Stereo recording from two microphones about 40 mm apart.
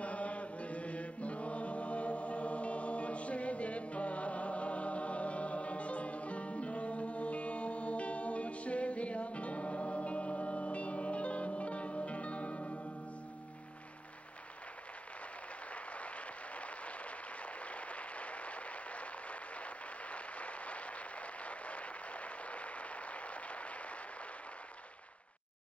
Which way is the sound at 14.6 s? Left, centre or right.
Left.